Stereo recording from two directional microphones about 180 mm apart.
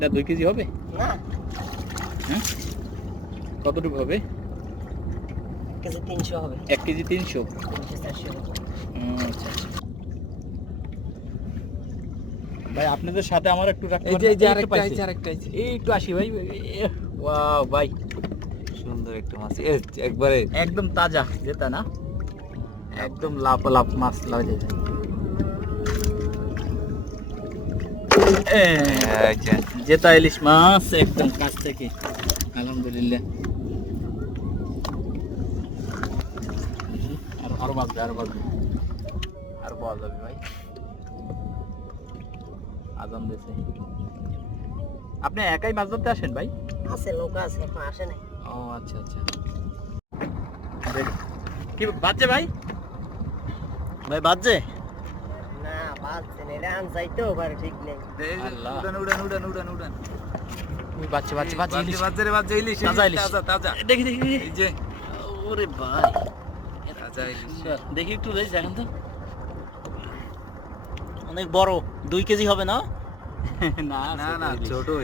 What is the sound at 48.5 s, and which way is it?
Speech, 30° left (ahead or behind).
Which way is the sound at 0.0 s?
60° right (ahead or behind).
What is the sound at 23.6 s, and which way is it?
Speech, 20° left (ahead or behind).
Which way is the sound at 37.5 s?
30° left (ahead or behind).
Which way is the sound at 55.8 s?
20° right (ahead or behind).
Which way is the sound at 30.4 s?
25° left (ahead or behind).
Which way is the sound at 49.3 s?
10° left (ahead or behind).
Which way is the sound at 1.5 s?
20° right (ahead or behind).